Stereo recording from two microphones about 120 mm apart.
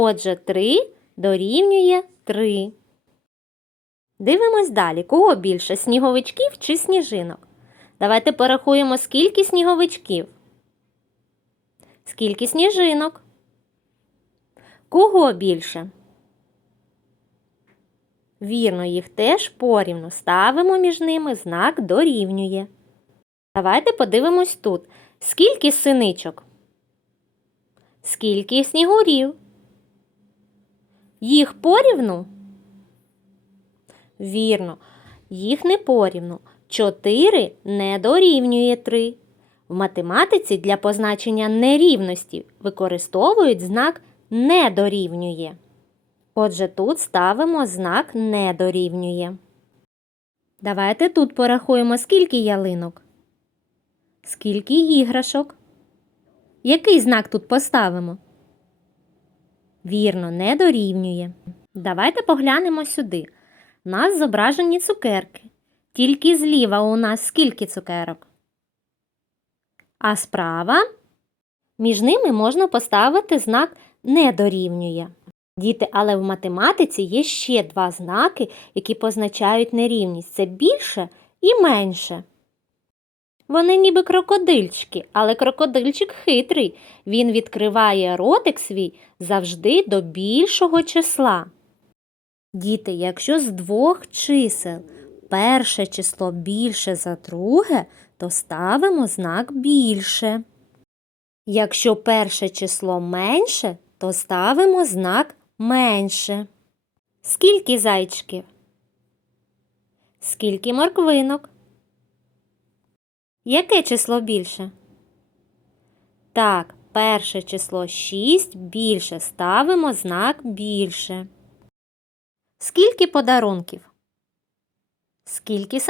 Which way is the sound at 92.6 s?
25° left (ahead or behind).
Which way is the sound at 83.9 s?
10° left (ahead or behind).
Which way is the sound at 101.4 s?
25° left (ahead or behind).